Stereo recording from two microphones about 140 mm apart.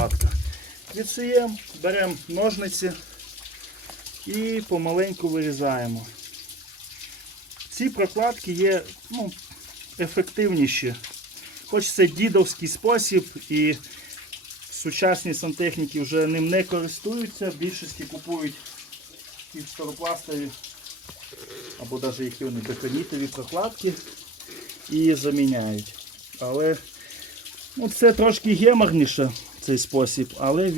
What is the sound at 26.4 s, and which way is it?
Speech, 70° right (ahead or behind).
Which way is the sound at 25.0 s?
60° right (ahead or behind).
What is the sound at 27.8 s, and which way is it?
Speech, 80° right.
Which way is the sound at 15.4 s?
75° right (ahead or behind).